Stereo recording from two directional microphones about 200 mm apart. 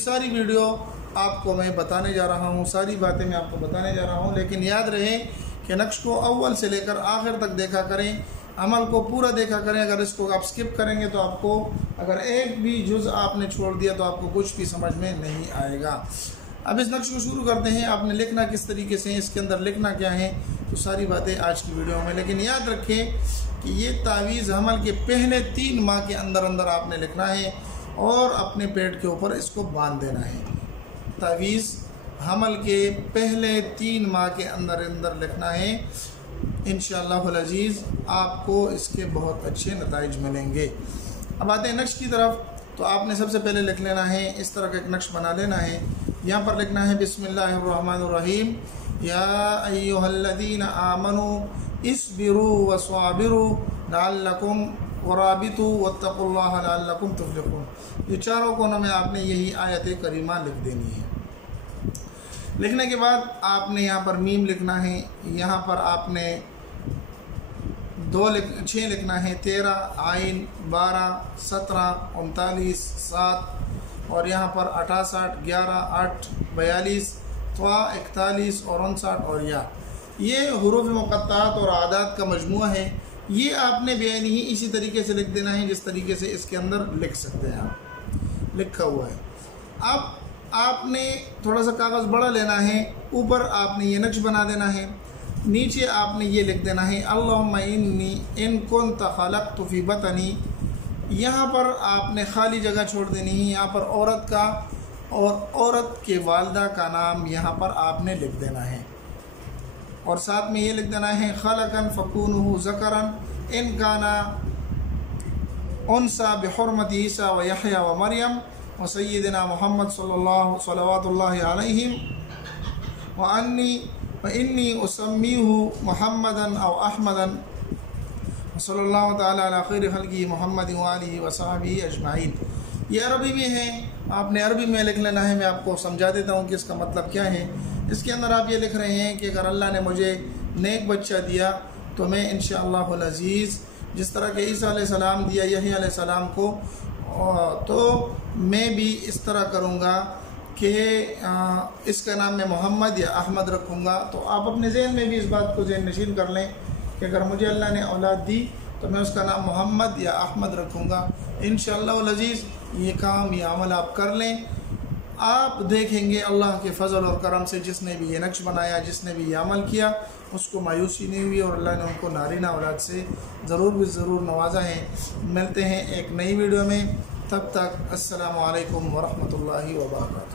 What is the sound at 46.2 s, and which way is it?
A man's voice, 60° left (ahead or behind).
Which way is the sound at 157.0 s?
60° left (ahead or behind).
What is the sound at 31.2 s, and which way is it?
A man's voice, 55° left (ahead or behind).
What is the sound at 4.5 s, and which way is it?
A man's voice, 50° left (ahead or behind).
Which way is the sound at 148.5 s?
55° left (ahead or behind).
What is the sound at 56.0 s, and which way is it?
A man's voice, 55° left (ahead or behind).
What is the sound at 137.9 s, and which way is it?
A man's voice, 60° left (ahead or behind).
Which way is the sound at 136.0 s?
50° left (ahead or behind).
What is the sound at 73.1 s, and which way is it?
Speech, 60° left (ahead or behind).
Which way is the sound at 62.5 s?
60° left (ahead or behind).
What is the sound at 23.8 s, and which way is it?
A man's voice, 55° left (ahead or behind).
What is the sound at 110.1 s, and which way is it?
A man's voice, 60° left (ahead or behind).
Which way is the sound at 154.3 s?
60° left (ahead or behind).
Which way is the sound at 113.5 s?
60° left (ahead or behind).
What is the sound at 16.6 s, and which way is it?
A man's voice, 50° left (ahead or behind).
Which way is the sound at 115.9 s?
60° left (ahead or behind).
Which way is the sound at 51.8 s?
55° left (ahead or behind).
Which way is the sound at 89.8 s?
60° left (ahead or behind).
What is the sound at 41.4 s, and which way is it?
A man's voice, 55° left (ahead or behind).